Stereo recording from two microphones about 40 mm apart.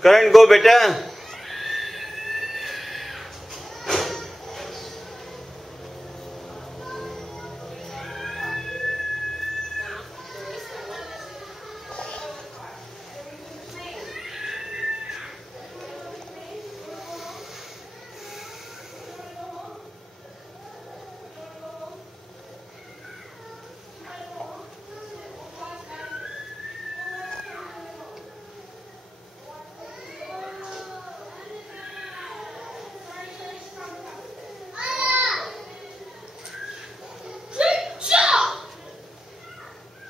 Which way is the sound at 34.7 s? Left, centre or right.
Centre.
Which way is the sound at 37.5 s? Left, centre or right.
Centre.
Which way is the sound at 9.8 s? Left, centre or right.
Centre.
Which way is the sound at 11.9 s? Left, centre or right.
Left.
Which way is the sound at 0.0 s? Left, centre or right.
Centre.